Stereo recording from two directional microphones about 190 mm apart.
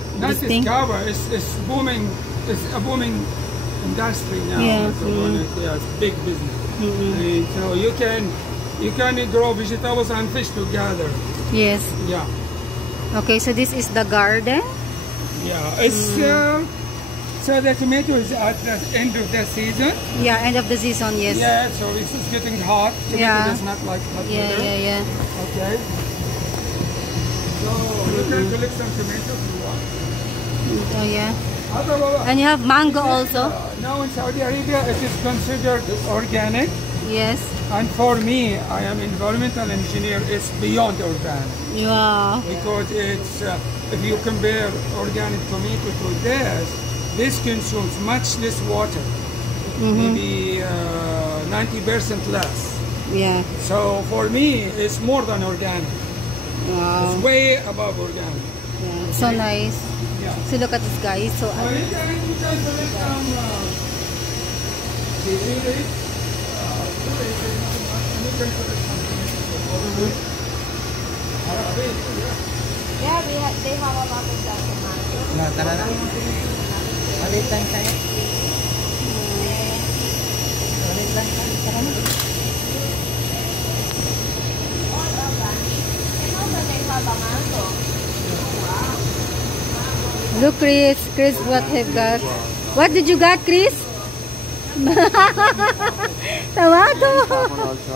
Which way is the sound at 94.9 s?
Centre (ahead or behind).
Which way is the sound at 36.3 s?
Centre (ahead or behind).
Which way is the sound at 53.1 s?
40° right (ahead or behind).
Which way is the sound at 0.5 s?
35° right (ahead or behind).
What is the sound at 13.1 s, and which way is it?
Speech, 20° right (ahead or behind).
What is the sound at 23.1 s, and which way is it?
Speech, 10° right (ahead or behind).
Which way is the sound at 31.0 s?
15° right (ahead or behind).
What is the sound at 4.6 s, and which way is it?
Speech, 35° right (ahead or behind).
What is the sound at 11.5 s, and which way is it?
Speech, 25° right (ahead or behind).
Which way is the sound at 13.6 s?
5° left (ahead or behind).